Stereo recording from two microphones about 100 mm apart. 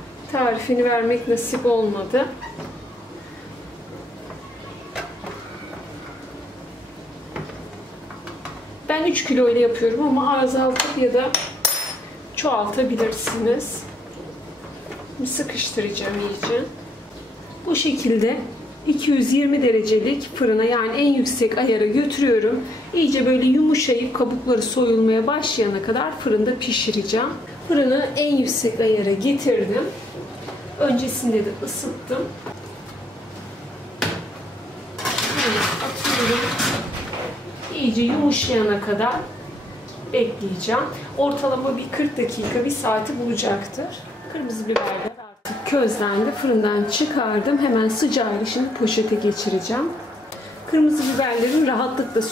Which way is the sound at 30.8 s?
15° left (ahead or behind).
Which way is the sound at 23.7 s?
35° left (ahead or behind).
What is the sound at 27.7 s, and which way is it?
A woman's voice, 30° left (ahead or behind).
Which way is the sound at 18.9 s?
50° left (ahead or behind).